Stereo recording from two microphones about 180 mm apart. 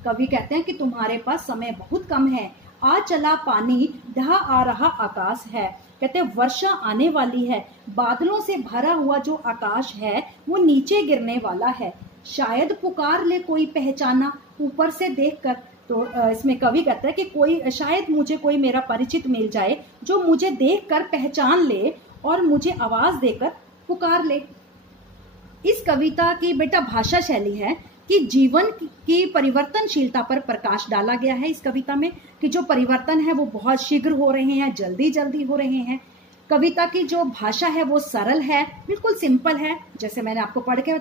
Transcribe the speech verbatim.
कवि कहते हैं कि तुम्हारे पास समय बहुत कम है। आ चला पानी, ढहा आ रहा आकाश है। कहते हैं वर्षा आने वाली है, बादलों से भरा हुआ जो आकाश है वो नीचे गिरने वाला है। शायद पुकार ले कोई पहचाना ऊपर से देखकर। तो इसमें कवि कहता है कि कोई शायद मुझे कोई मेरा परिचित मिल जाए जो मुझे देखकर पहचान ले और मुझे आवाज देकर पुकार ले। इस कविता की बेटा भाषा शैली है कि जीवन की परिवर्तनशीलता पर प्रकाश डाला गया है इस कविता में, कि जो परिवर्तन है वो बहुत शीघ्र हो रहे हैं, जल्दी जल्दी हो रहे हैं। कविता की जो भाषा है वो सरल है, बिल्कुल सिंपल है, जैसे मैंने आपको पढ़ के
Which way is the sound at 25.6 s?
55° right (ahead or behind).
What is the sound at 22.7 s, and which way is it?
A woman's voice, 85° right.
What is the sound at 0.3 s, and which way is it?
A woman's voice, 60° right (ahead or behind).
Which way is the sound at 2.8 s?
60° right (ahead or behind).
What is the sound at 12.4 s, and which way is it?
A woman's voice, 65° right (ahead or behind).